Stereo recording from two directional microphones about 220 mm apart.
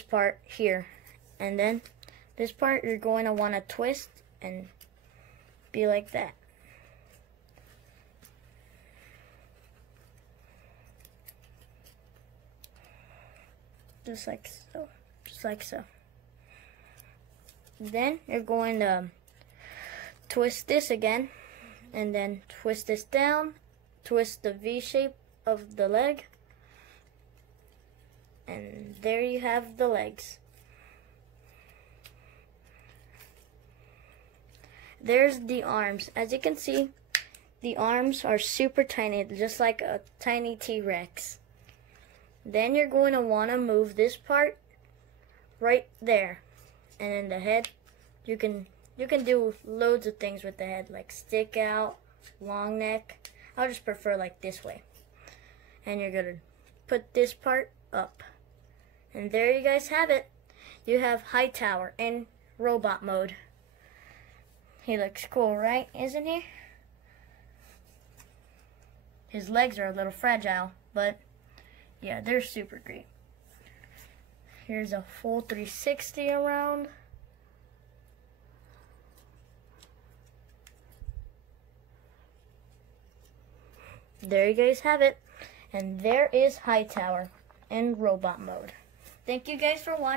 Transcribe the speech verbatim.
part here, and then this part you're going to want to twist and be like that. Just like so. Just like so. Then you're going to twist this again, and then twist this down, twist the V shape of the leg, and there you have the legs. There's the arms. As you can see, the arms are super tiny, just like a tiny T-Rex. Then you're going to want to move this part right there. And then the head, you can you can do loads of things with the head, like stick out, long neck. I'll just prefer like this way. And you're going to put this part up. And there you guys have it. You have Hightower in robot mode. He looks cool, right? Isn't he? His legs are a little fragile, but yeah, they're super great. Here's a full three sixty around. There you guys have it. And there is Hightower in robot mode. Thank you guys for watching.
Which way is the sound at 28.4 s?
50° right (ahead or behind).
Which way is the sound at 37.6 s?
35° right (ahead or behind).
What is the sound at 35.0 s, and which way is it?
A woman's voice, 50° right (ahead or behind).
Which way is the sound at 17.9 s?
40° right (ahead or behind).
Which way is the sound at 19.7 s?
45° right (ahead or behind).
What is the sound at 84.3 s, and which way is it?
A woman's voice, 50° right (ahead or behind).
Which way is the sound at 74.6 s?
45° right (ahead or behind).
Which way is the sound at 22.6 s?
45° right (ahead or behind).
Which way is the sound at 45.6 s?
50° right (ahead or behind).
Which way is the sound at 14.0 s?
45° right (ahead or behind).